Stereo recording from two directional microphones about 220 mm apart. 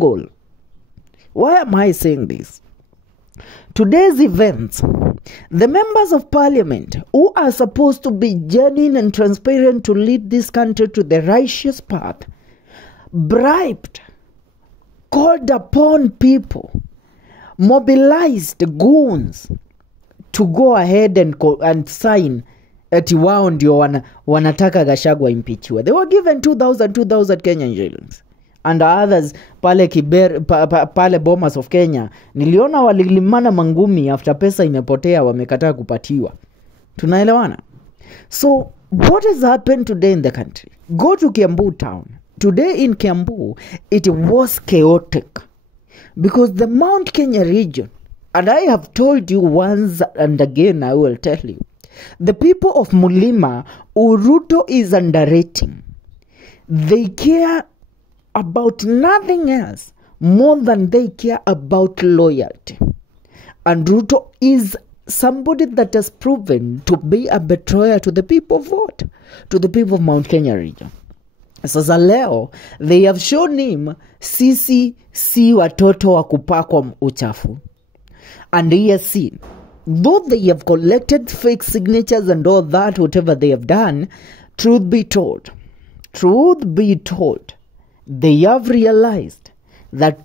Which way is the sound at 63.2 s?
40° left (ahead or behind).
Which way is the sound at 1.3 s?
45° left (ahead or behind).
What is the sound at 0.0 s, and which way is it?
A woman's voice, 45° left (ahead or behind).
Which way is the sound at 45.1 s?
40° left (ahead or behind).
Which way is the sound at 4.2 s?
45° left (ahead or behind).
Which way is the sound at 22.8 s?
45° left (ahead or behind).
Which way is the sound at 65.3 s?
45° left (ahead or behind).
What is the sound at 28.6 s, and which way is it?
Speech, 40° left (ahead or behind).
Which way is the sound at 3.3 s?
35° left (ahead or behind).